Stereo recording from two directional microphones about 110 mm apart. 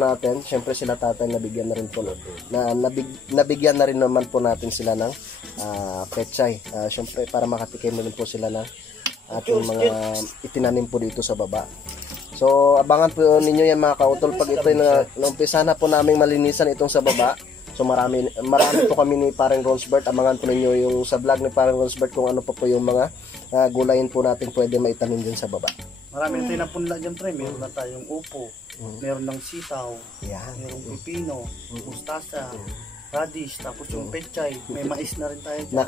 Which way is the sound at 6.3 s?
25° left (ahead or behind).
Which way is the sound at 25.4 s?
30° left (ahead or behind).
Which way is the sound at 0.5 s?
15° left (ahead or behind).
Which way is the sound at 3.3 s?
20° left (ahead or behind).